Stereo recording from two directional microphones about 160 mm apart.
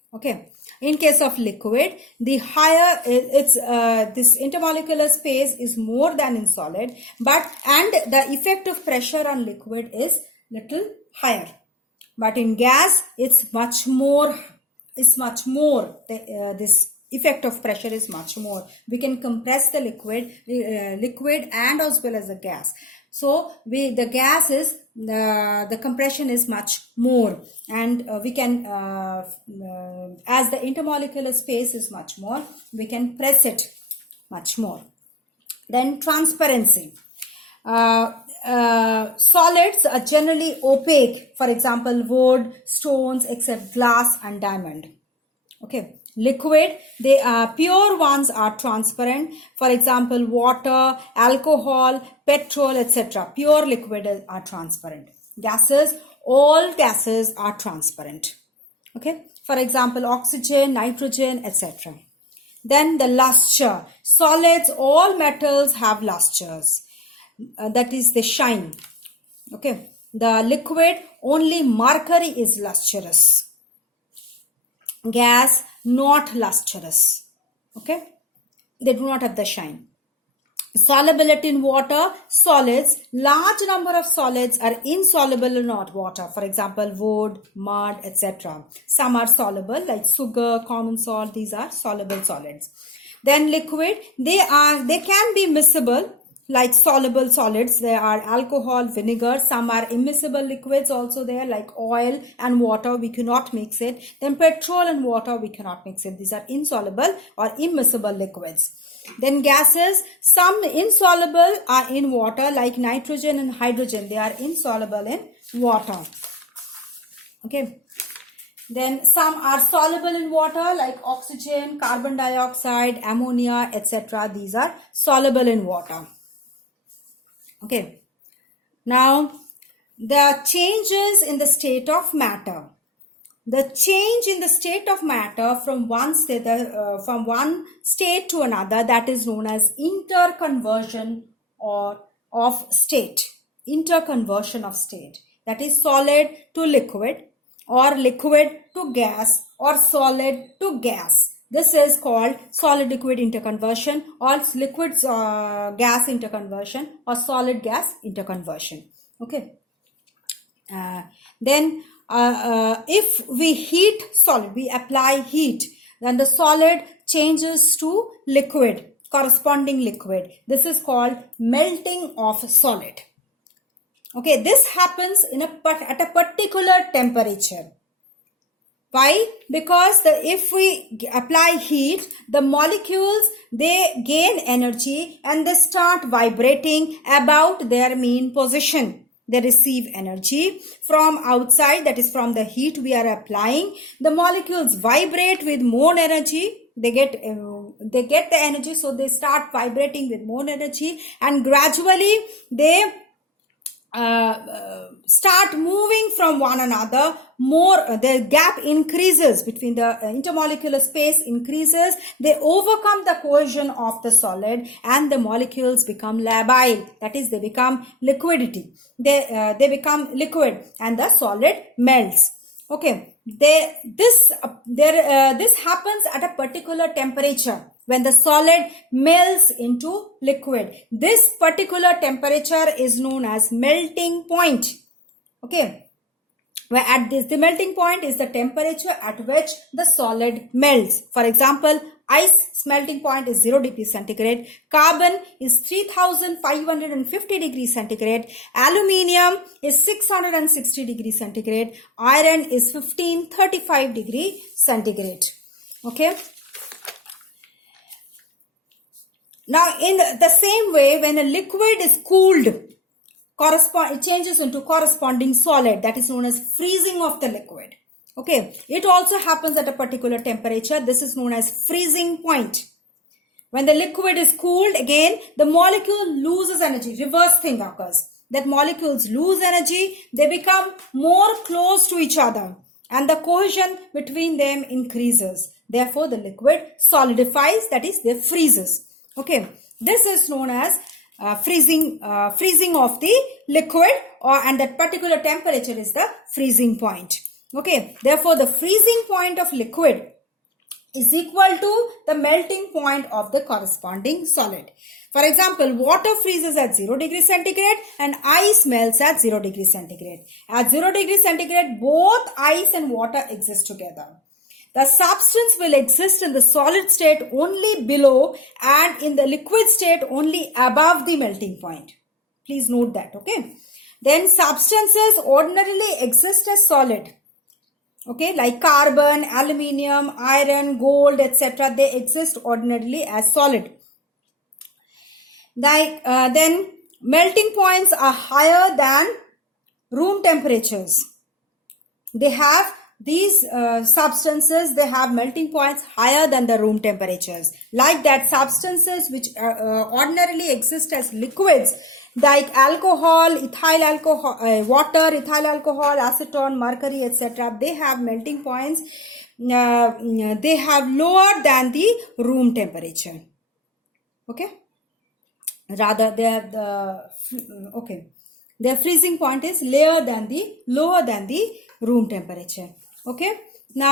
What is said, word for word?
Okay. In case of liquid, the higher it's uh, this intermolecular space is more than in solid, but and the effective pressure on liquid is little higher. But in gas, it's much more. It's much more. Uh, this effect of pressure is much more. We can compress the liquid, uh, liquid and as well as the gas. So we the gas is the the compression is much more, and uh, we can uh, uh, as the intermolecular space is much more, we can press it much more. Then transparency. Uh, uh, solids are generally opaque. For example, wood, stones, except glass and diamond. Okay. Liquid, they are pure ones are transparent. For example, water, alcohol, petrol, et cetera. Pure liquid are transparent. Gases, all gases are transparent. Okay. For example, oxygen, nitrogen, et cetera. Then the luster. Solids, all metals have lusters. Uh, that is the shine. Okay. The liquid, only mercury is lustrous. Gas, not lustrous. Okay. They do not have the shine. Solubility in water, solids. Large number of solids are insoluble in water. For example, wood, mud, et cetera. Some are soluble, like sugar, common salt. These are soluble solids. Then liquid, they are they can be miscible, like soluble solids. There are alcohol, vinegar. Some are immiscible liquids also there, like oil and water. We cannot mix it. Then petrol and water, we cannot mix it. These are insoluble or immiscible liquids. Then gases, some insoluble are in water, like nitrogen and hydrogen. They are insoluble in water. Okay. Then some are soluble in water, like oxygen, carbon dioxide, ammonia, et cetera. These are soluble in water. Okay. Now, the changes in the state of matter. The change in the state of matter from one state, uh, from one state to another, that is known as interconversion or of state. Interconversion of state. That is solid to liquid, or liquid to gas, or solid to gas. This is called solid liquid interconversion, or liquid uh, gas interconversion, or solid gas interconversion. Okay. Uh, then uh, uh, if we heat solid, we apply heat, then the solid changes to liquid, corresponding liquid. This is called melting of solid. Okay, this happens in a at a particular temperature. Why? Because the, if we apply heat, the molecules, they gain energy and they start vibrating about their mean position. They receive energy from outside, that is from the heat we are applying. The molecules vibrate with more energy. They get, uh, they get the energy, so they start vibrating with more energy, and gradually they uh, uh, start moving from one another, more uh, the gap increases between the uh, intermolecular space increases. They overcome the cohesion of the solid, and the molecules become labile. That is, they become liquidity. They uh, they become liquid, and the solid melts. Okay, they this uh, there uh, this happens at a particular temperature. When the solid melts into liquid, this particular temperature is known as melting point. Okay, where at this, the melting point is the temperature at which the solid melts. For example, ice melting point is zero degrees centigrade, carbon is three thousand five hundred fifty degrees centigrade, aluminium is six hundred sixty degrees centigrade, iron is fifteen thirty-five degrees centigrade. Okay. Now, in the same way, when a liquid is cooled, correspond, it changes into corresponding solid. That is known as freezing of the liquid. Okay. It also happens at a particular temperature. This is known as freezing point. When the liquid is cooled, again, the molecule loses energy. Reverse thing occurs. That molecules lose energy. They become more close to each other, and the cohesion between them increases. Therefore, the liquid solidifies. That is, they freezes. Okay, this is known as uh, freezing uh, freezing of the liquid, or and that particular temperature is the freezing point. Okay, therefore the freezing point of liquid is equal to the melting point of the corresponding solid. For example, water freezes at zero degrees centigrade and ice melts at zero degrees centigrade. At zero degrees centigrade, both ice and water exist together. The substance will exist in the solid state only below, and in the liquid state only above the melting point. Please note that, okay? Then substances ordinarily exist as solid. Okay, like carbon, aluminium, iron, gold, et cetera. They exist ordinarily as solid. Like uh, then melting points are higher than room temperatures. They have These uh, substances, they have melting points higher than the room temperatures. Like that, substances which uh, uh, ordinarily exist as liquids, like alcohol, ethyl alcohol, uh, water, ethyl alcohol, acetone, mercury, et cetera. They have melting points. Uh, they have lower than the room temperature. Okay. Rather, they have the okay. Their freezing point is lower than the lower than the room temperature. Okay. Now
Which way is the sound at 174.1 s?
45° left (ahead or behind).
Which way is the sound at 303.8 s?
55° left (ahead or behind).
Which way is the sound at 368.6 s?
35° left (ahead or behind).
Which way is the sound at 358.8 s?
30° left (ahead or behind).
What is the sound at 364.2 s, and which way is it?
Speech, 55° left (ahead or behind).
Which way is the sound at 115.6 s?
45° left (ahead or behind).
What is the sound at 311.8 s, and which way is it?
A woman's voice, 20° left (ahead or behind).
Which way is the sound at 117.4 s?
45° left (ahead or behind).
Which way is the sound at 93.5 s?
35° left (ahead or behind).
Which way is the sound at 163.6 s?
35° left (ahead or behind).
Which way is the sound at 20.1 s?
55° left (ahead or behind).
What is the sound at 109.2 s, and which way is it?
Speech, 45° left (ahead or behind).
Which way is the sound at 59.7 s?
25° left (ahead or behind).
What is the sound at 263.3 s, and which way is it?
A woman's voice, 40° left (ahead or behind).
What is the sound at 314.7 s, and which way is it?
A woman's voice, 40° left (ahead or behind).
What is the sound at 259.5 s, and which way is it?
A woman's voice, 40° left (ahead or behind).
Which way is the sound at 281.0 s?
35° left (ahead or behind).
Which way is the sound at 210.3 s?
30° left (ahead or behind).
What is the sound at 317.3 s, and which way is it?
A woman's voice, 25° left (ahead or behind).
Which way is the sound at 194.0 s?
25° left (ahead or behind).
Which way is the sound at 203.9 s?
40° left (ahead or behind).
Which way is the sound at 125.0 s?
35° left (ahead or behind).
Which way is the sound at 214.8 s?
35° left (ahead or behind).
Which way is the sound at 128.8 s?
45° left (ahead or behind).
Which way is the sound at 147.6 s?
45° left (ahead or behind).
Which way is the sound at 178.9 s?
35° left (ahead or behind).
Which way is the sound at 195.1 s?
45° left (ahead or behind).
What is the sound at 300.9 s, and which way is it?
A woman's voice, 20° left (ahead or behind).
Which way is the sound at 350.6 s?
55° left (ahead or behind).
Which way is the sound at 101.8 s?
25° left (ahead or behind).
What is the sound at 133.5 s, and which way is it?
A woman's voice, 40° left (ahead or behind).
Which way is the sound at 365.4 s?
45° left (ahead or behind).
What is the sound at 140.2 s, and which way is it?
A woman's voice, 25° left (ahead or behind).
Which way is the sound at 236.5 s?
40° left (ahead or behind).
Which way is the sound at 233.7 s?
40° left (ahead or behind).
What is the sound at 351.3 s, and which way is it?
A woman's voice, 25° left (ahead or behind).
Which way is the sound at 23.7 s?
55° left (ahead or behind).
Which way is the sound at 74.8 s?
35° left (ahead or behind).